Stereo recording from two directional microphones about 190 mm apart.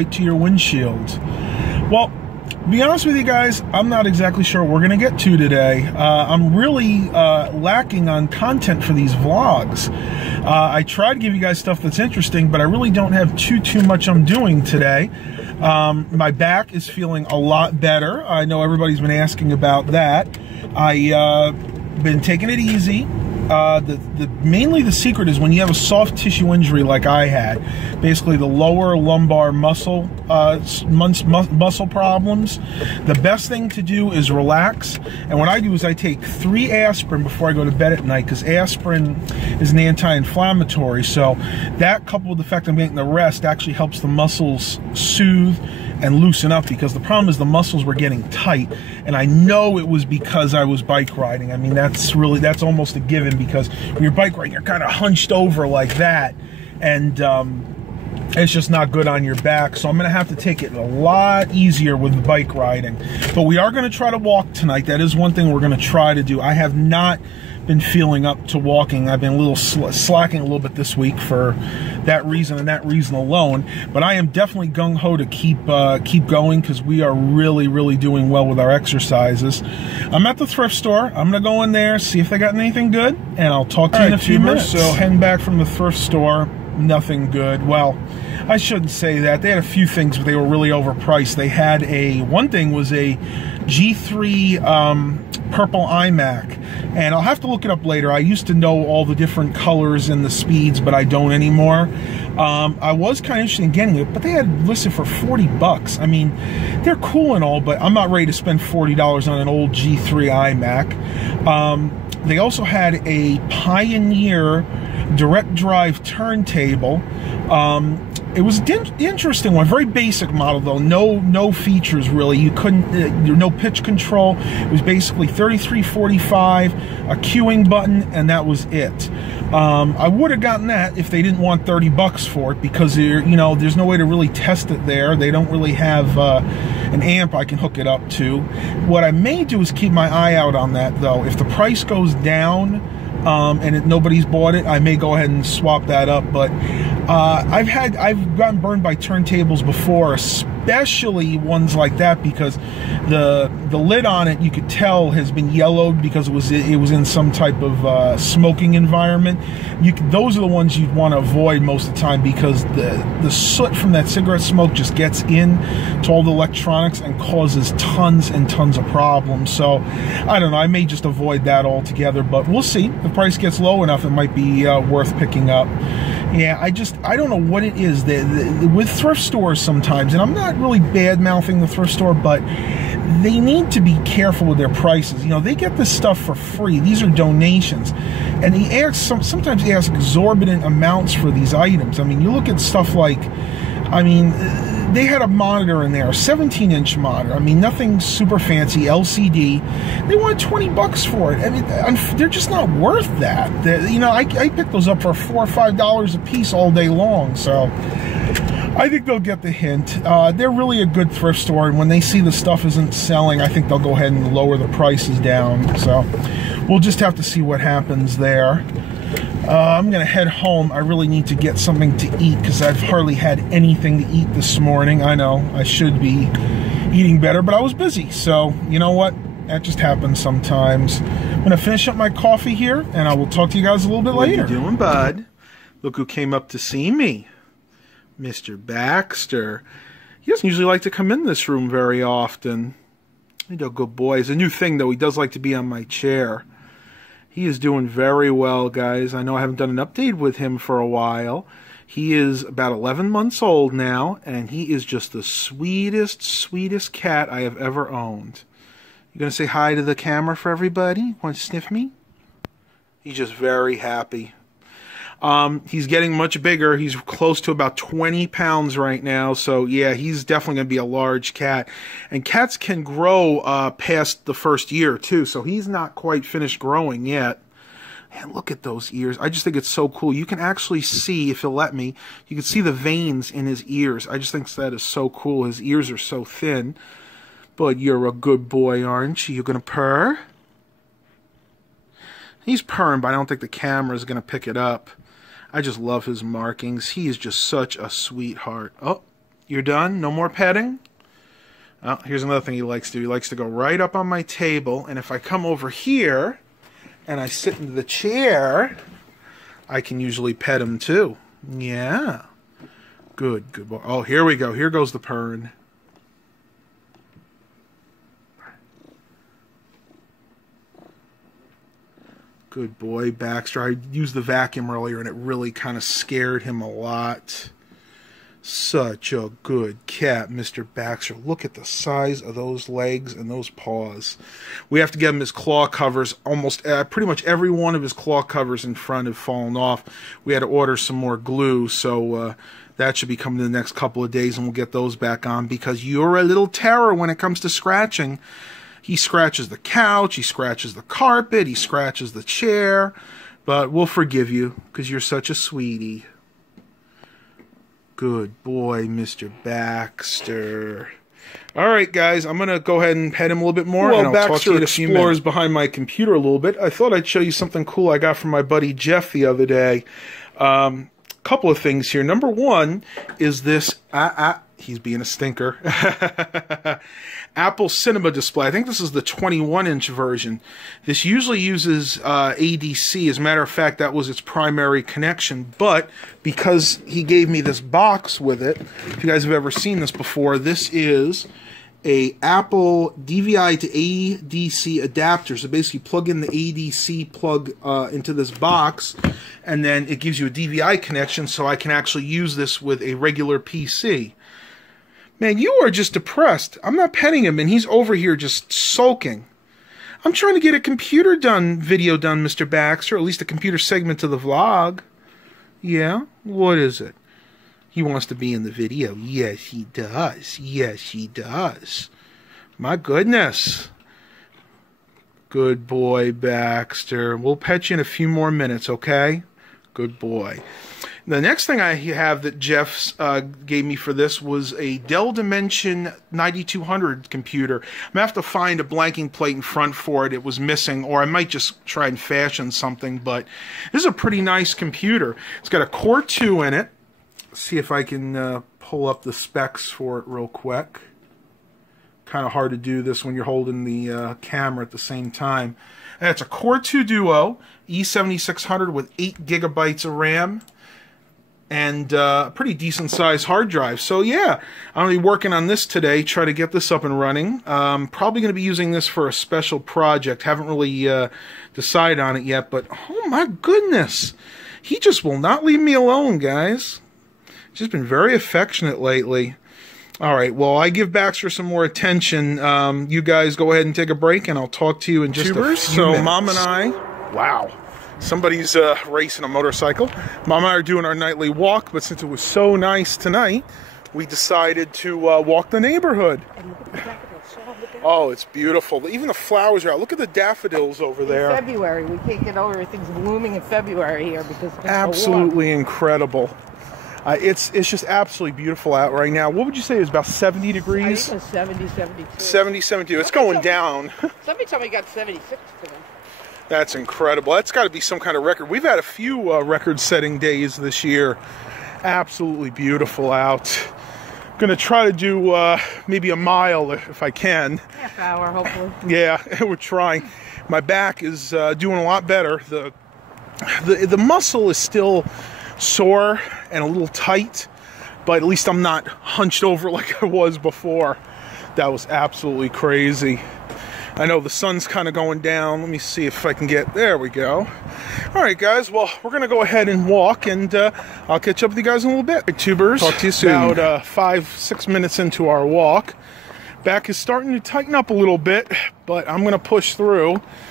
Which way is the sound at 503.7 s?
5° left (ahead or behind).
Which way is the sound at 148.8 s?
Centre (ahead or behind).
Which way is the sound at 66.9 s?
35° right (ahead or behind).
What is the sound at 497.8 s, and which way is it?
Speech, 15° right (ahead or behind).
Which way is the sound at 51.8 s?
5° left (ahead or behind).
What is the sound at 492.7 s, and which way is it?
Speech, 10° right (ahead or behind).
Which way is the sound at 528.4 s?
5° left (ahead or behind).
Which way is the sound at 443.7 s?
5° right (ahead or behind).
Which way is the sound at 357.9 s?
5° left (ahead or behind).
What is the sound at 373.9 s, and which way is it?
Speech, 10° right (ahead or behind).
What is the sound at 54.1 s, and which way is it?
Speech, 10° left (ahead or behind).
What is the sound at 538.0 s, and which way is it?
Speech, 5° left (ahead or behind).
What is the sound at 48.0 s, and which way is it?
Speech, 5° left (ahead or behind).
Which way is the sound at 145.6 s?
Centre (ahead or behind).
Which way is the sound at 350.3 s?
5° left (ahead or behind).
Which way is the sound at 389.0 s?
10° left (ahead or behind).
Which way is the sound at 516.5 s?
Centre (ahead or behind).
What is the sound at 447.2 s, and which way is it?
Speech, 10° left (ahead or behind).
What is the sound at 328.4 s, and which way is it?
Speech, centre (ahead or behind).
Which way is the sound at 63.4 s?
5° left (ahead or behind).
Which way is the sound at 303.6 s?
Centre (ahead or behind).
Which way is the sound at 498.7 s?
40° right (ahead or behind).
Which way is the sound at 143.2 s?
Centre (ahead or behind).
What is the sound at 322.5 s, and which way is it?
Speech, 5° left (ahead or behind).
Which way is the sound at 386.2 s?
15° left (ahead or behind).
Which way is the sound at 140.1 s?
Centre (ahead or behind).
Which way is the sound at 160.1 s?
Centre (ahead or behind).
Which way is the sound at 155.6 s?
Centre (ahead or behind).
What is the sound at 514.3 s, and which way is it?
Speech, 40° left (ahead or behind).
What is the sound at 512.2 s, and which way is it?
Speech, 10° right (ahead or behind).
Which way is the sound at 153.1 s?
Centre (ahead or behind).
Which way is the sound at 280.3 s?
5° left (ahead or behind).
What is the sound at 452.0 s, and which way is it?
Speech, 10° left (ahead or behind).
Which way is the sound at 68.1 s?
Centre (ahead or behind).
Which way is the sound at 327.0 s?
Centre (ahead or behind).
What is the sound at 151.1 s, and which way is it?
Speech, centre (ahead or behind).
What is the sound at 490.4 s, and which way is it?
Speech, centre (ahead or behind).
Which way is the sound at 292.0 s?
5° left (ahead or behind).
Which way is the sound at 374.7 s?
Centre (ahead or behind).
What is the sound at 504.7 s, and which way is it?
Speech, 20° right (ahead or behind).